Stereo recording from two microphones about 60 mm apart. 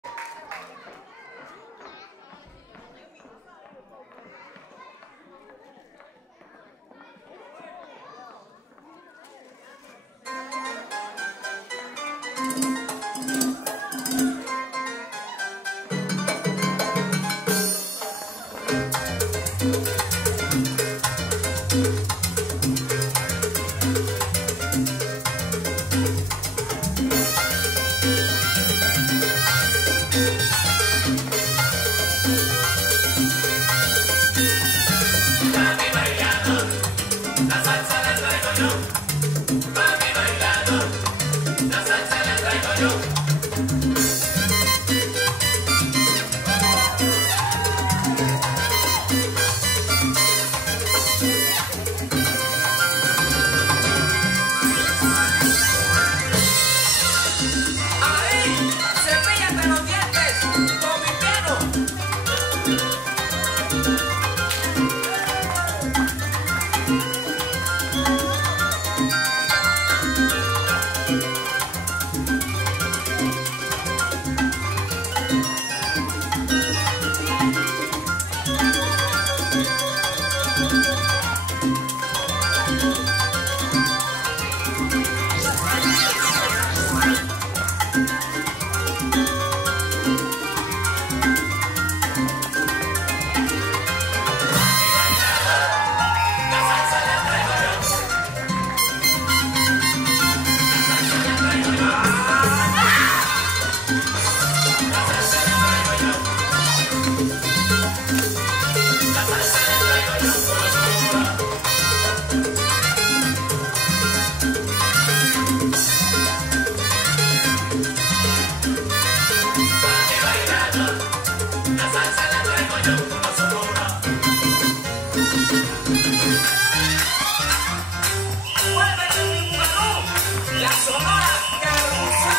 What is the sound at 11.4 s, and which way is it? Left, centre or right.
Music, centre.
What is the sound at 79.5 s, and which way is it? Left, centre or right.
Music, centre.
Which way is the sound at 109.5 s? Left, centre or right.
Centre.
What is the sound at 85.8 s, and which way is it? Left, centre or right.
Music, centre.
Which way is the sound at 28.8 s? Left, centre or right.
Centre.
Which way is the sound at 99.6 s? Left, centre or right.
Centre.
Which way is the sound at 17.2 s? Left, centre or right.
Centre.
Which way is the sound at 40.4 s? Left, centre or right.
Centre.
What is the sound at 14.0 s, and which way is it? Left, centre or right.
Music, centre.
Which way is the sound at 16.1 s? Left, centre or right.
Centre.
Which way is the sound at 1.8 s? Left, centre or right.
Left.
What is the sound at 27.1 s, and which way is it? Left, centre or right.
Salsa music, centre.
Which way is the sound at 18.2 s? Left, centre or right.
Centre.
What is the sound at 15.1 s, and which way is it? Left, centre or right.
Music, centre.